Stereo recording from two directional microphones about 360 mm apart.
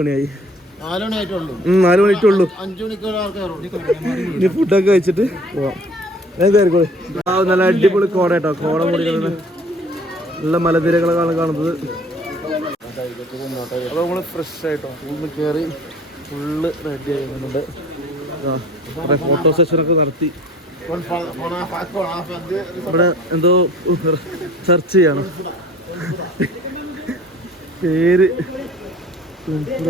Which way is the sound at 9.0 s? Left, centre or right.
Centre.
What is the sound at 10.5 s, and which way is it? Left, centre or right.
A man's voice, centre.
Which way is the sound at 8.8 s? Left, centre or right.
Centre.